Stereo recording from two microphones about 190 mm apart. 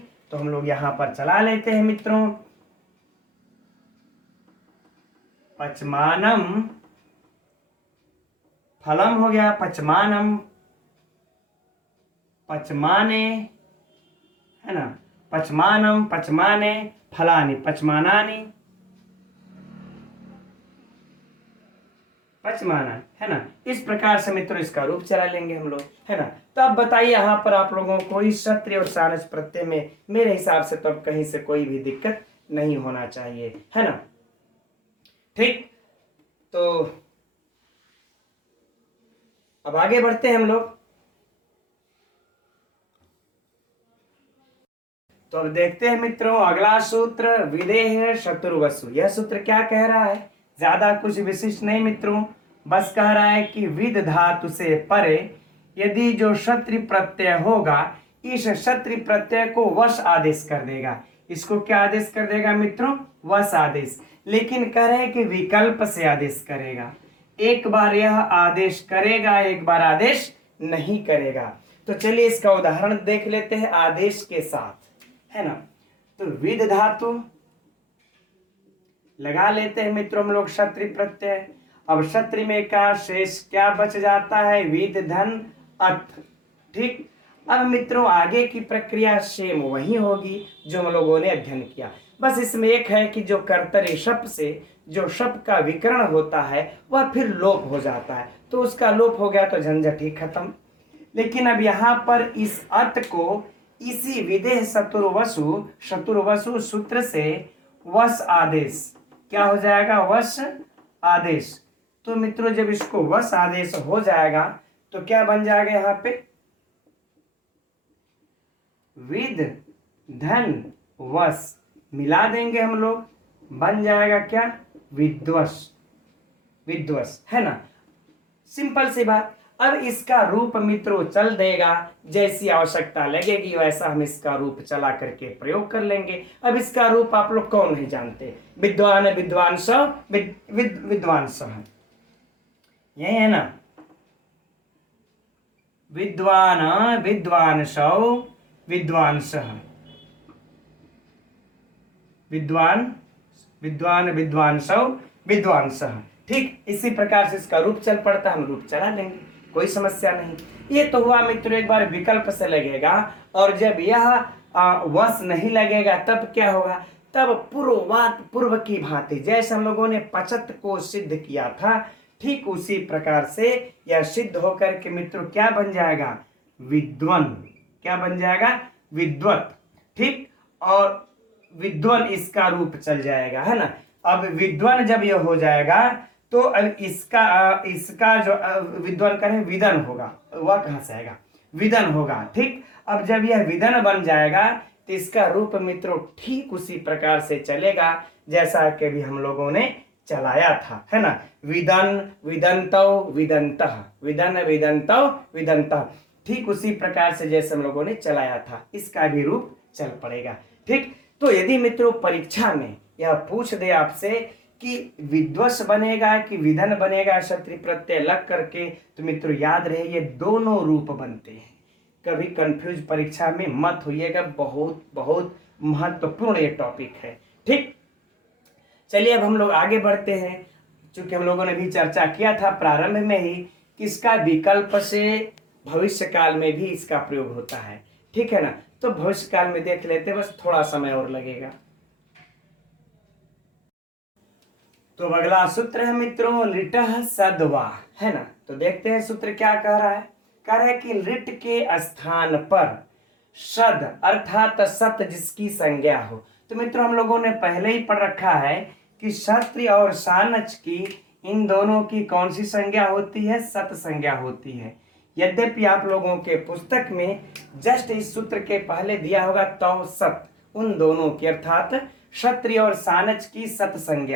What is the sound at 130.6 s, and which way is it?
Speech, 15° left (ahead or behind).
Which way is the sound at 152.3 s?
Centre (ahead or behind).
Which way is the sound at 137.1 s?
25° left (ahead or behind).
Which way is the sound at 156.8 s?
15° left (ahead or behind).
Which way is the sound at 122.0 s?
15° left (ahead or behind).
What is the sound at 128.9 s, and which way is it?
Speech, 30° left (ahead or behind).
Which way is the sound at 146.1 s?
Centre (ahead or behind).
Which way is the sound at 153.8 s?
Centre (ahead or behind).